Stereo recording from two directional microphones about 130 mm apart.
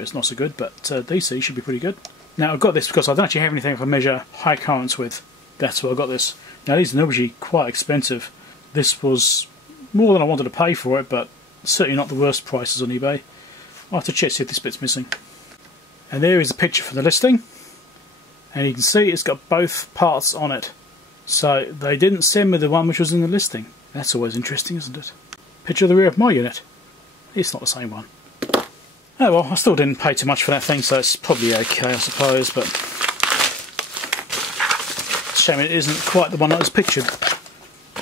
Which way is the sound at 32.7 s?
10° right (ahead or behind).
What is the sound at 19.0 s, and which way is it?
Speech, 25° left (ahead or behind).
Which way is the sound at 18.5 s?
25° left (ahead or behind).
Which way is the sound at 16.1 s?
25° left (ahead or behind).